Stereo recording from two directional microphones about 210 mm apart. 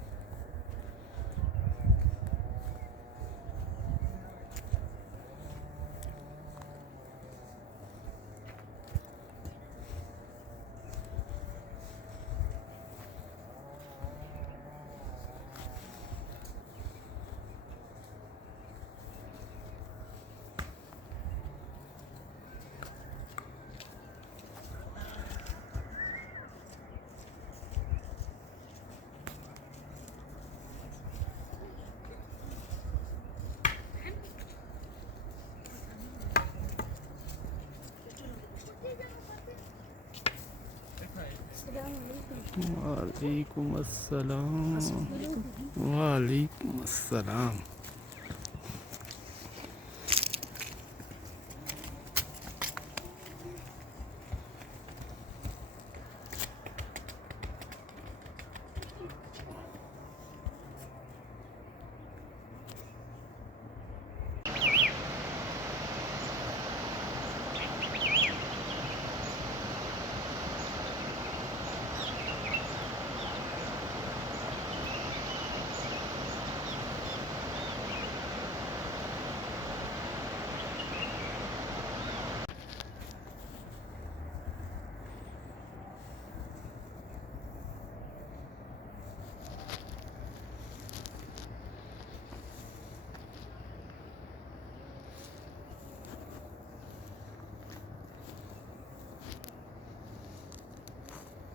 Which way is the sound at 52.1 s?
5° right (ahead or behind).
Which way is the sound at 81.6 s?
15° right (ahead or behind).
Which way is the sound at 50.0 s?
25° right (ahead or behind).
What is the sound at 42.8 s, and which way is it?
Speech, 5° right (ahead or behind).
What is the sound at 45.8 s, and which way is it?
Speech, 5° right (ahead or behind).